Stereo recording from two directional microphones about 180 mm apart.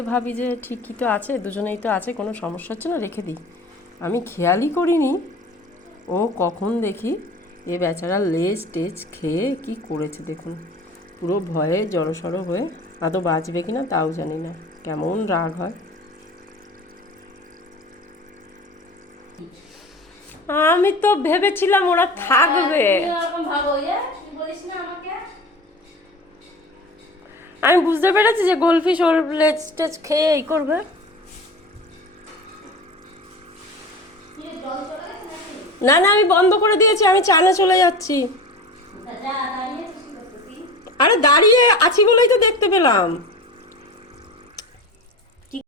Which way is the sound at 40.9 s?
20° left (ahead or behind).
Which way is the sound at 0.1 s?
10° left (ahead or behind).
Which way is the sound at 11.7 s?
15° left (ahead or behind).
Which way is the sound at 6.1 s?
10° left (ahead or behind).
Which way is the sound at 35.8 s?
15° left (ahead or behind).